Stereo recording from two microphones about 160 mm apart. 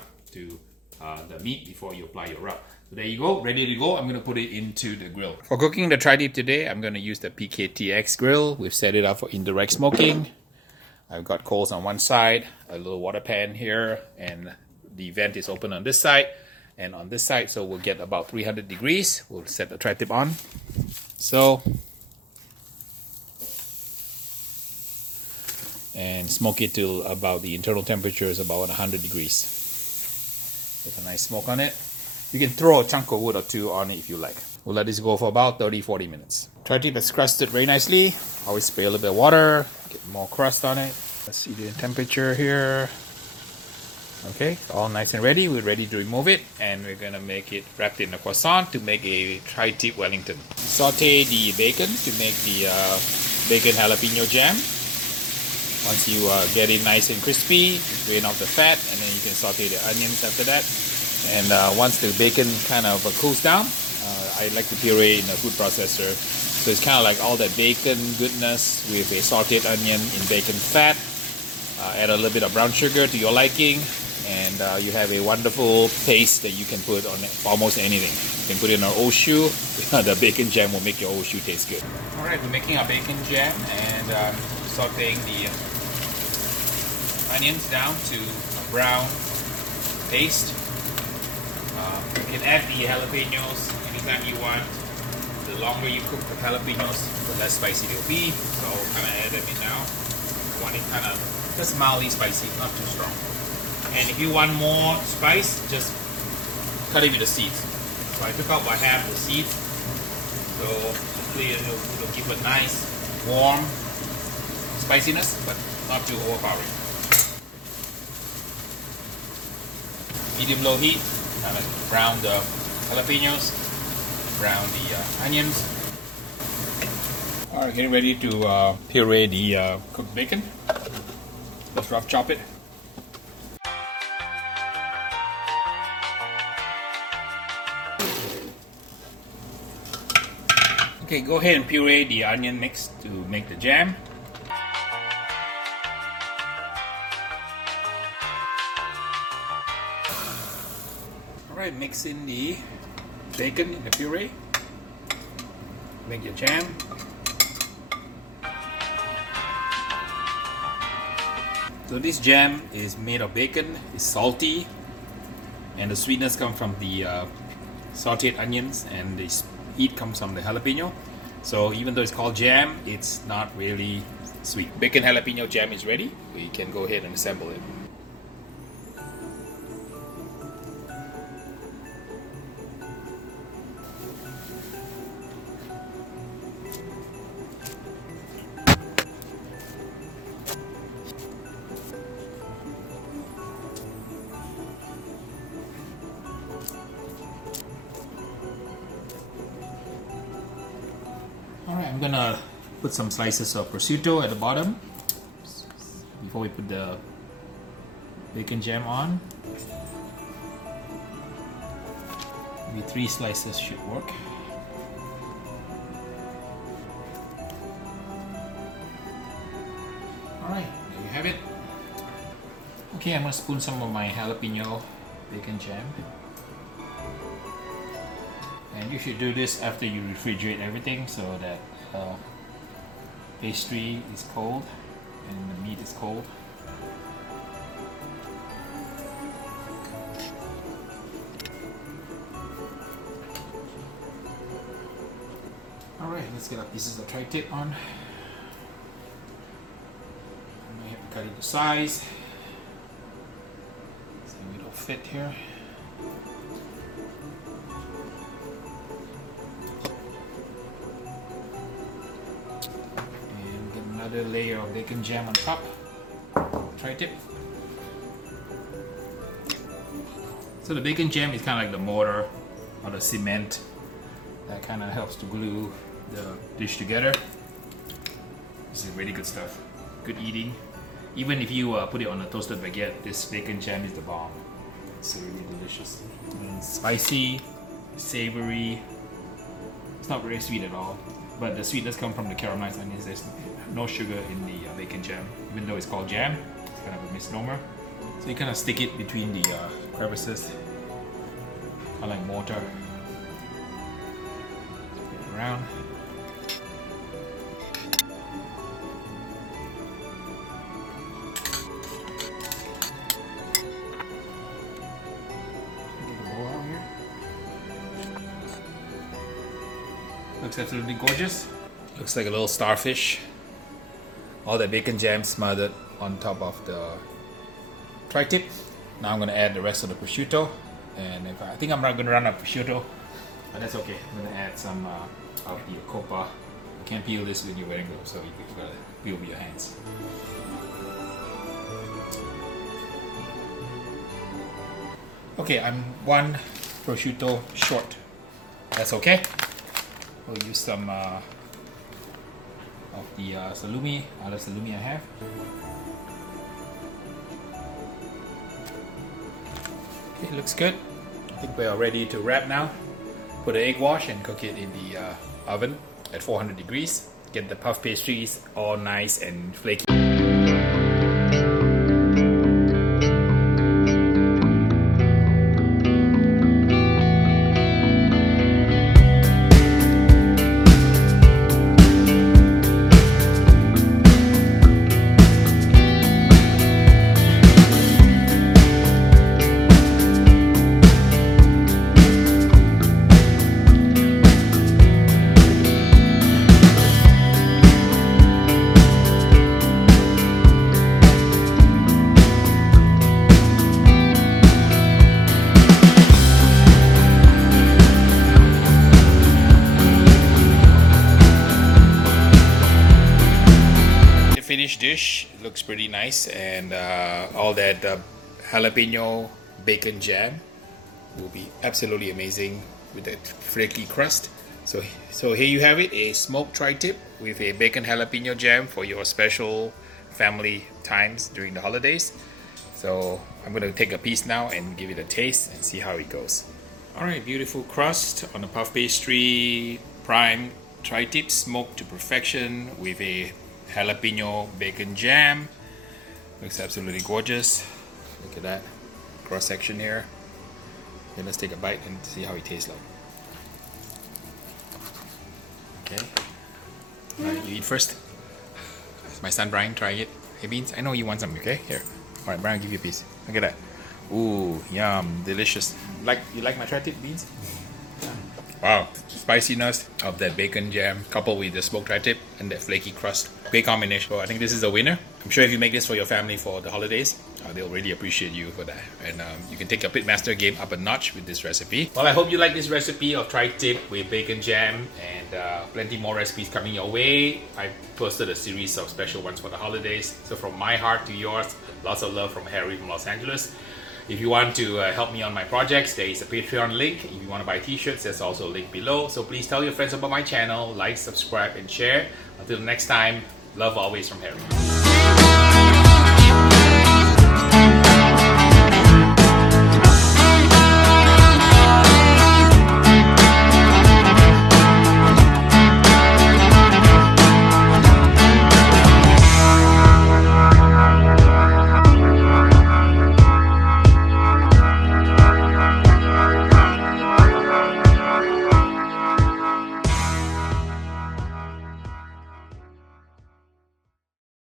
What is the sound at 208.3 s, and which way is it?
Speech, 30° left (ahead or behind).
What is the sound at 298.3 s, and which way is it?
Speech, centre (ahead or behind).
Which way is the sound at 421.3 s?
55° left (ahead or behind).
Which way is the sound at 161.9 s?
20° left (ahead or behind).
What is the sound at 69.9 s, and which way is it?
Speech, 35° left (ahead or behind).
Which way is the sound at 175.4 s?
40° left (ahead or behind).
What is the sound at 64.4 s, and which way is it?
Speech, 40° left (ahead or behind).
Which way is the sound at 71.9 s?
35° left (ahead or behind).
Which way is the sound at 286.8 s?
35° left (ahead or behind).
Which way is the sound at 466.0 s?
15° left (ahead or behind).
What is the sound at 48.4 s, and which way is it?
Speech, 5° left (ahead or behind).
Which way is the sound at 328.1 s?
20° right (ahead or behind).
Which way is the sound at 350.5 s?
60° right (ahead or behind).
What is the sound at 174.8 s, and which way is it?
Speech, 65° left (ahead or behind).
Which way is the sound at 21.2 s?
30° right (ahead or behind).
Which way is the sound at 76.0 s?
40° left (ahead or behind).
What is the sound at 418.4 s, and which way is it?
Speech, 15° left (ahead or behind).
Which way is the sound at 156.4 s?
15° left (ahead or behind).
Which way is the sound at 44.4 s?
10° left (ahead or behind).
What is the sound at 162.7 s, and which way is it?
Speech, 20° left (ahead or behind).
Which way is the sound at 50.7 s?
35° left (ahead or behind).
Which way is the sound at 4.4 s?
80° left.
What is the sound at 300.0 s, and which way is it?
Speech, 30° left (ahead or behind).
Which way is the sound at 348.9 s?
75° right (ahead or behind).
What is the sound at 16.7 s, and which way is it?
Speech, 15° right (ahead or behind).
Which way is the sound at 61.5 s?
20° left (ahead or behind).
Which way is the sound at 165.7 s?
25° left (ahead or behind).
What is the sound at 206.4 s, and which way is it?
Speech, 30° left (ahead or behind).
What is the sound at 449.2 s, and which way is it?
Speech, 20° right (ahead or behind).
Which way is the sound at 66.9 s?
35° left (ahead or behind).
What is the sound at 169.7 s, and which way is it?
Speech, 20° left (ahead or behind).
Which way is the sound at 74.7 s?
25° left (ahead or behind).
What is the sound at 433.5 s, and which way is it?
Speech, 10° right (ahead or behind).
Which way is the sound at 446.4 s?
5° right (ahead or behind).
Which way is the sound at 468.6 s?
15° right (ahead or behind).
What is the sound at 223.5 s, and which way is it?
Speech, 30° right (ahead or behind).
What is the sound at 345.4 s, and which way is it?
A man's voice, 60° right (ahead or behind).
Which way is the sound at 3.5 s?
30° left (ahead or behind).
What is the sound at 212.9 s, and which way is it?
Speech, 40° left (ahead or behind).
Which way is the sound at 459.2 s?
5° left (ahead or behind).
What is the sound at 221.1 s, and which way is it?
Music, 60° left (ahead or behind).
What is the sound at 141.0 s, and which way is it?
Speech, 75° left (ahead or behind).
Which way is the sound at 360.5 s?
60° right (ahead or behind).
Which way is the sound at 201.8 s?
25° left (ahead or behind).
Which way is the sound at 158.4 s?
Centre (ahead or behind).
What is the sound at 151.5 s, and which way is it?
Speech, 20° left (ahead or behind).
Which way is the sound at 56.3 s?
35° left (ahead or behind).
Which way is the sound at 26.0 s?
35° right (ahead or behind).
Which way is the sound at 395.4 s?
Centre (ahead or behind).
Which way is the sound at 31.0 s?
20° right (ahead or behind).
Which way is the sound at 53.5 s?
35° left (ahead or behind).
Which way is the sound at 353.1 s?
35° right (ahead or behind).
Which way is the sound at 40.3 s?
10° left (ahead or behind).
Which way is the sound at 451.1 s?
25° right (ahead or behind).